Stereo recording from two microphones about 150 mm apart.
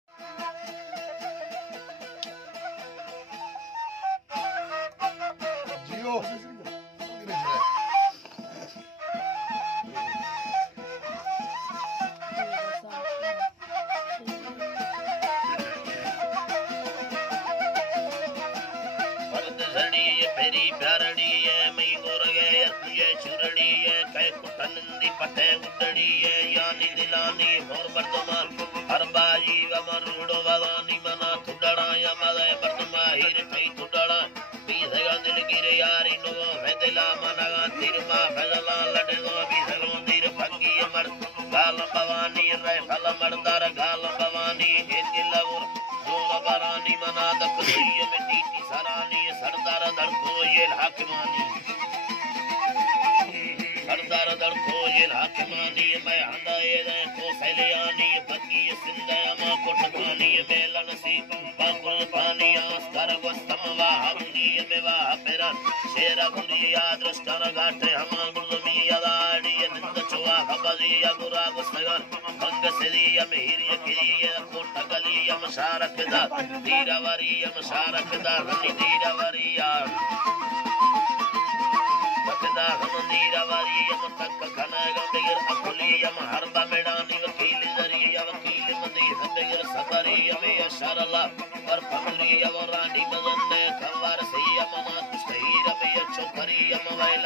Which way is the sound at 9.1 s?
15° right (ahead or behind).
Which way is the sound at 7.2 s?
20° right (ahead or behind).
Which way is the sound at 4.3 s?
20° right (ahead or behind).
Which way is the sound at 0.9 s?
20° right (ahead or behind).